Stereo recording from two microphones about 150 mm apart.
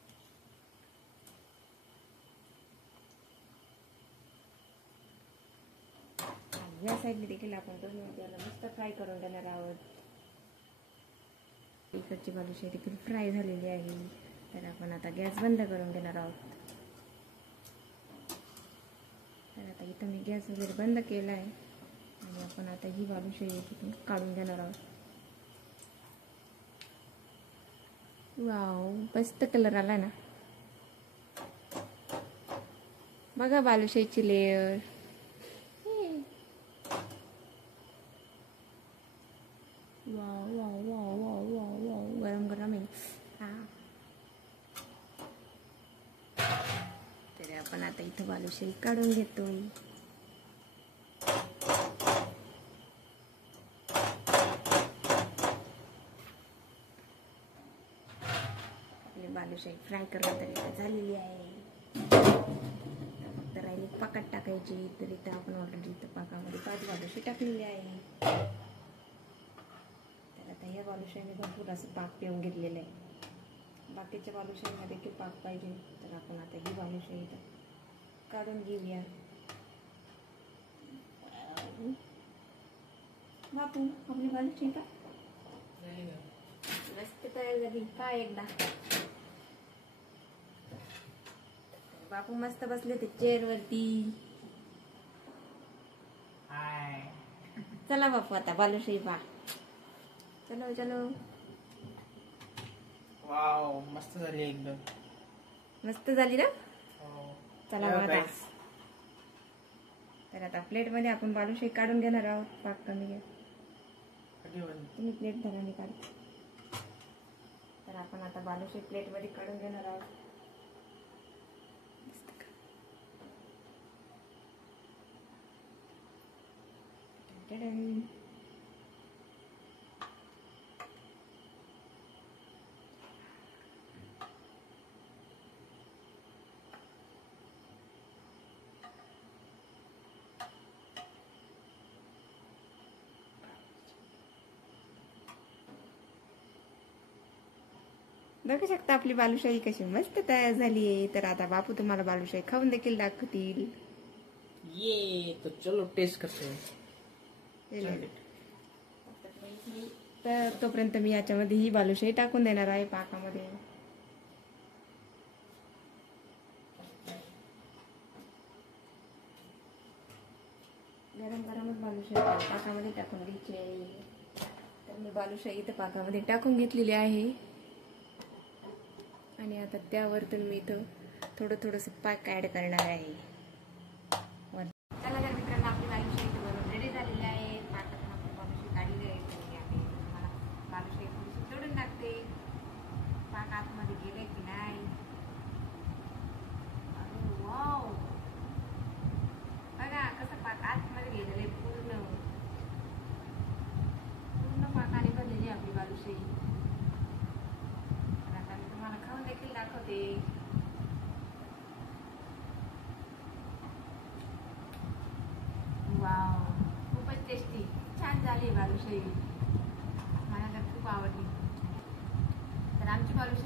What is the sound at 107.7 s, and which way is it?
A woman's voice, 40° right (ahead or behind).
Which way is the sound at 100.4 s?
20° right (ahead or behind).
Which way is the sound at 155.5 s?
10° right (ahead or behind).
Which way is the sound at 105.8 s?
65° right (ahead or behind).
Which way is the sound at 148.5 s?
55° left (ahead or behind).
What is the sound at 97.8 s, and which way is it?
A woman's voice, 35° right (ahead or behind).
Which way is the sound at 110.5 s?
90° right.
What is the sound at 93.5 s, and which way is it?
A woman's voice, 35° right (ahead or behind).